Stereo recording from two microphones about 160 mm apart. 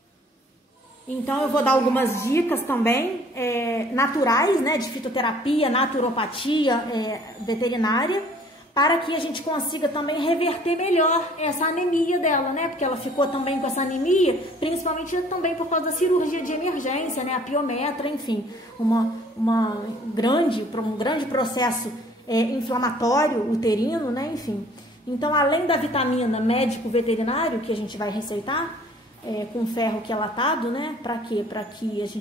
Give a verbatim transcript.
Então, eu vou dar algumas dicas também é, naturais, né, de fitoterapia, naturopatia é, veterinária, para que a gente consiga também reverter melhor essa anemia dela, né? Porque ela ficou também com essa anemia, principalmente também por causa da cirurgia de emergência, né? A piometra, enfim, uma, uma grande, um grande processo é, inflamatório uterino, né? Enfim. Então, além da vitamina médico-veterinário, que a gente vai receitar, é, com ferro quilatado, né? Para quê? Para que a gente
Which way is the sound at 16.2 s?
55° left (ahead or behind).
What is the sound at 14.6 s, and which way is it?
A woman's voice, 30° left (ahead or behind).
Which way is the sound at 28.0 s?
25° left (ahead or behind).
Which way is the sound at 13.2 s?
35° left (ahead or behind).